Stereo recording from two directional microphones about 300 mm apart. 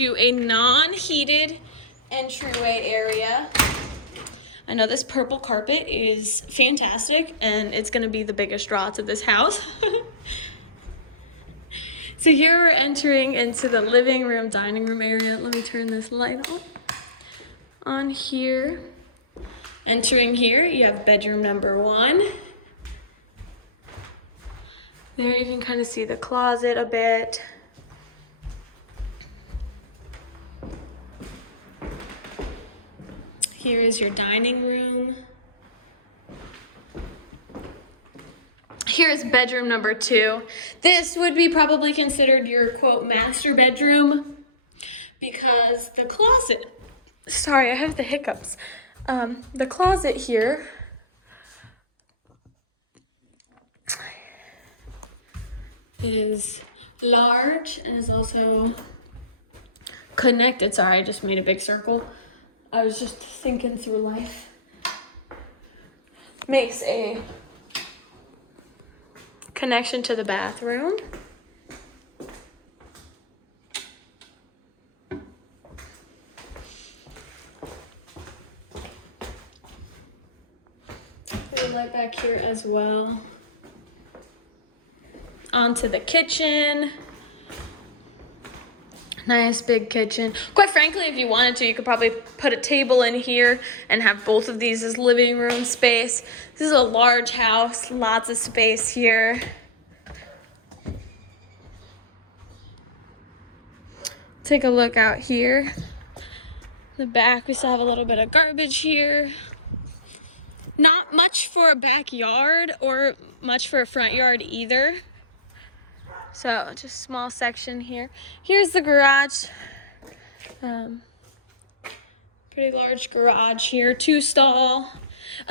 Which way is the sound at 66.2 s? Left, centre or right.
Centre.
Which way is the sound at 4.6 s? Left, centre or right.
Centre.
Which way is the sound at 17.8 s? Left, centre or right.
Centre.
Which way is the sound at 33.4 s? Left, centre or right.
Left.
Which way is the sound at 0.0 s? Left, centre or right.
Centre.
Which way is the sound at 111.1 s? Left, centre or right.
Left.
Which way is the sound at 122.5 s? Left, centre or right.
Left.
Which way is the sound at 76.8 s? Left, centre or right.
Left.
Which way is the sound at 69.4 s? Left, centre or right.
Centre.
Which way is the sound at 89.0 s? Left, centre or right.
Centre.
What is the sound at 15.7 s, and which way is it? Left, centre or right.
Speech, left.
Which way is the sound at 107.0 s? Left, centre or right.
Centre.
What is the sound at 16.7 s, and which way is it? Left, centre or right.
Tap, right.